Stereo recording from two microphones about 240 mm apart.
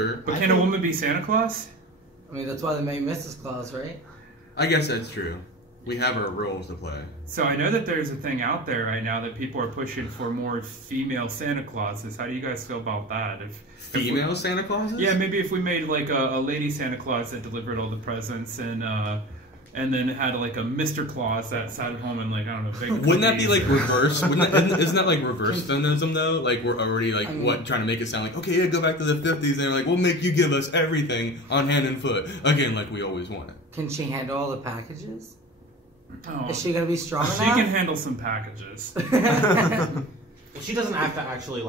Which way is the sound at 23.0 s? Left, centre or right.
Left.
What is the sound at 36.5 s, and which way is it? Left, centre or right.
Speech, centre.